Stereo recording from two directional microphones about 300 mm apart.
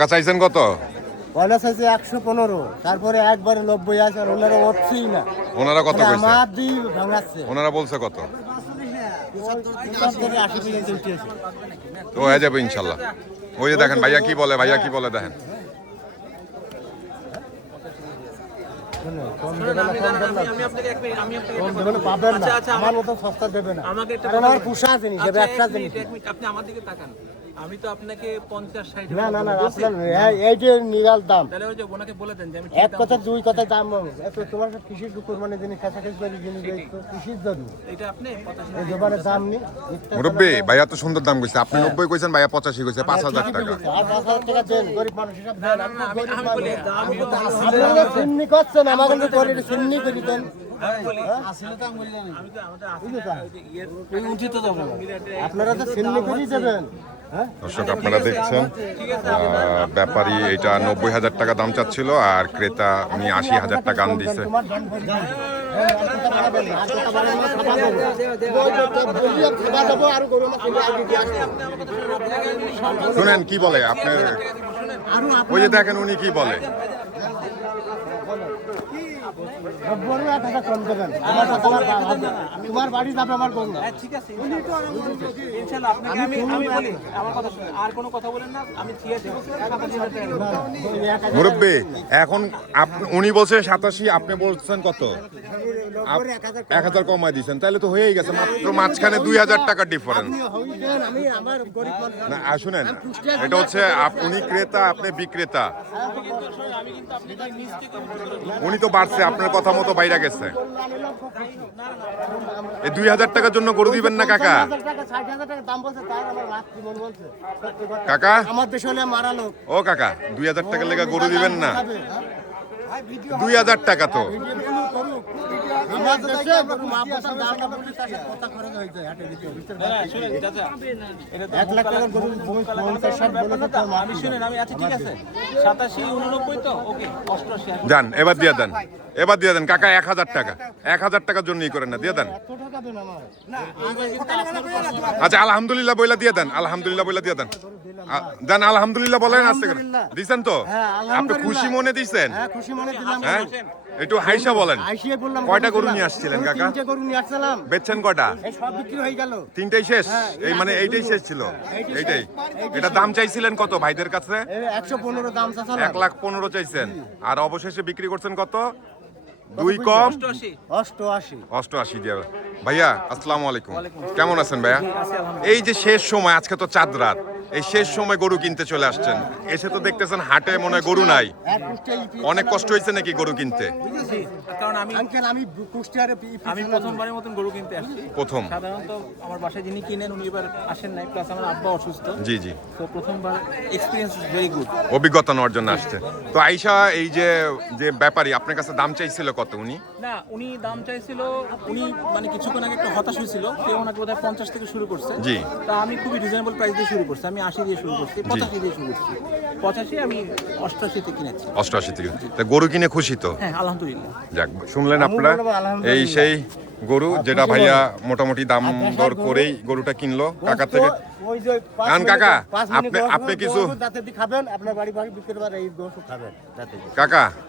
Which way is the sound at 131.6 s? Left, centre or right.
Right.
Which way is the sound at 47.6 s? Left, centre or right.
Centre.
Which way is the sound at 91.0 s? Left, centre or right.
Centre.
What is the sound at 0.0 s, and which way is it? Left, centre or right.
A man's voice, centre.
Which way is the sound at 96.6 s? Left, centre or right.
Centre.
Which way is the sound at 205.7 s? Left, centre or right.
Centre.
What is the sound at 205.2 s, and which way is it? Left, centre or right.
A man's voice, centre.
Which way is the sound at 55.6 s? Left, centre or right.
Centre.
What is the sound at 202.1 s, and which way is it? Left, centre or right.
Speech, centre.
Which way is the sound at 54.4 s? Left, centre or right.
Centre.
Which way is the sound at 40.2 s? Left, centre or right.
Centre.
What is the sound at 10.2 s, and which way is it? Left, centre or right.
Speech, centre.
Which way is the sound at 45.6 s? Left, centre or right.
Centre.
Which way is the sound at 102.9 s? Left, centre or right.
Right.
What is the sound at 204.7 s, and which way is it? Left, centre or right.
Speech, centre.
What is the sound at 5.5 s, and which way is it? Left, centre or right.
A man's voice, centre.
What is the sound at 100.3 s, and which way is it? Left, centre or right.
Speech, right.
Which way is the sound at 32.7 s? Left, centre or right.
Centre.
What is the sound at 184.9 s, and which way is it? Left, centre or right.
Speech, right.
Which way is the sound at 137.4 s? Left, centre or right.
Centre.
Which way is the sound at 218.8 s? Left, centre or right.
Centre.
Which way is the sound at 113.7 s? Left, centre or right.
Centre.